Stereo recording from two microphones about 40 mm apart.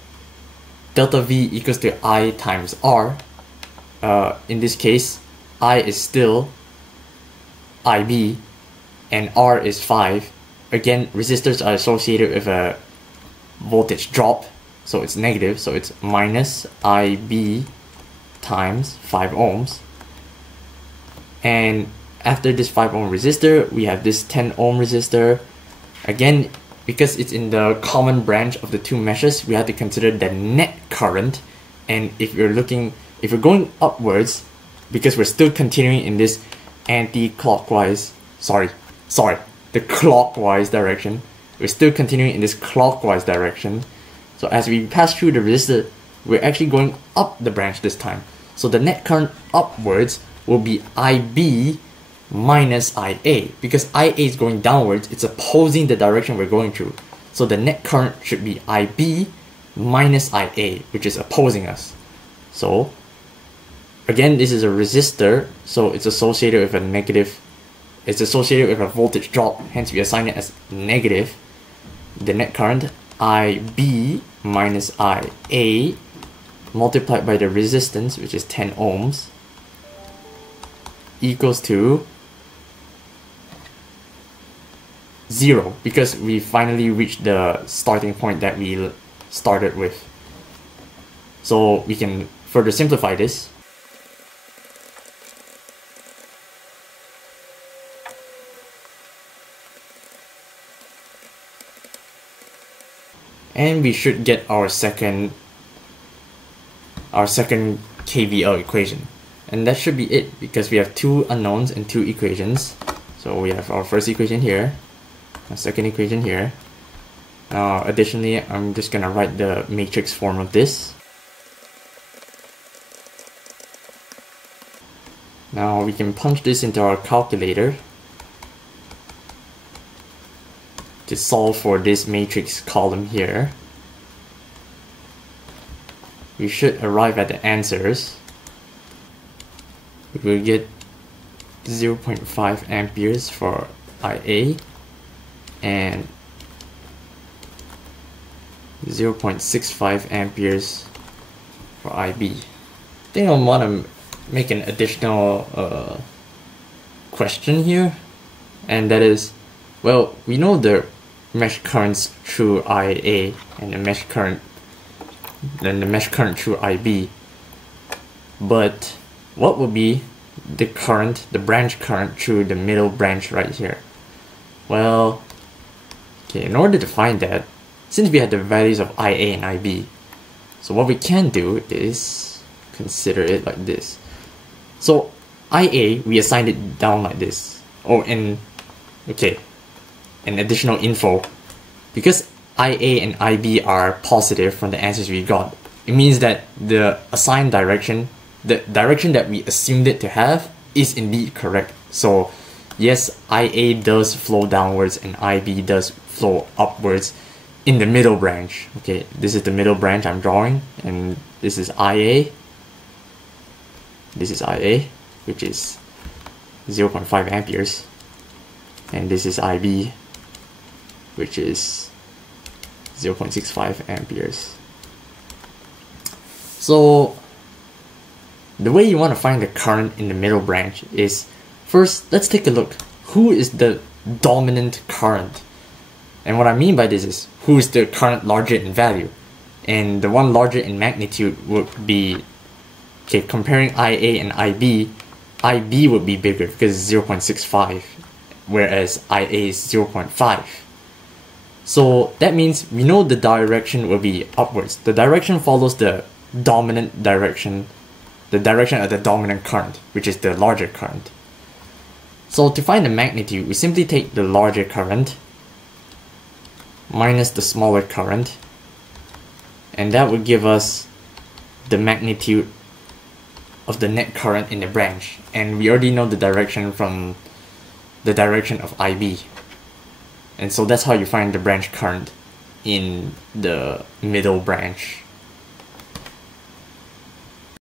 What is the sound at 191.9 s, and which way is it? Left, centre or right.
Speech, centre.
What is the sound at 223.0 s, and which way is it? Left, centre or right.
Speech, centre.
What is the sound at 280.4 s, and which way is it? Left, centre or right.
Speech, centre.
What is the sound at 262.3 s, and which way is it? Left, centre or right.
Speech, centre.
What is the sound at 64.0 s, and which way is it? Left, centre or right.
Speech, centre.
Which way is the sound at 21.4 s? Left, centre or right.
Centre.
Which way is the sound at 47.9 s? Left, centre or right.
Centre.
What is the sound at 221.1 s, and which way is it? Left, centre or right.
Speech, centre.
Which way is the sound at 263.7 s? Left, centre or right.
Centre.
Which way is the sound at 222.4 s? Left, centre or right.
Centre.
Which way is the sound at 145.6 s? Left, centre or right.
Centre.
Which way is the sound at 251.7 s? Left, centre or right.
Centre.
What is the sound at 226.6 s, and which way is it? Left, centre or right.
Speech, centre.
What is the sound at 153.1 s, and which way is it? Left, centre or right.
Speech, centre.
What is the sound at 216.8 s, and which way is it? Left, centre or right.
Speech, centre.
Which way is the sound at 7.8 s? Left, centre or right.
Centre.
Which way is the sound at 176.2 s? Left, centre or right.
Centre.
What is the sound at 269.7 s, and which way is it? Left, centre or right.
Speech, centre.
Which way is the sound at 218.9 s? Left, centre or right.
Centre.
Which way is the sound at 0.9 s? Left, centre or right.
Centre.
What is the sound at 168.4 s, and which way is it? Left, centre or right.
Speech, centre.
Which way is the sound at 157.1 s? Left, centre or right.
Centre.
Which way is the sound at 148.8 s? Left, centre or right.
Centre.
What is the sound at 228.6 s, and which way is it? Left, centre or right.
Speech, centre.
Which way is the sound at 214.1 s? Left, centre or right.
Centre.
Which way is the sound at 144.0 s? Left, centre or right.
Centre.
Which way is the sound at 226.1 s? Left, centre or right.
Centre.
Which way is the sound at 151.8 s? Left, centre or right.
Centre.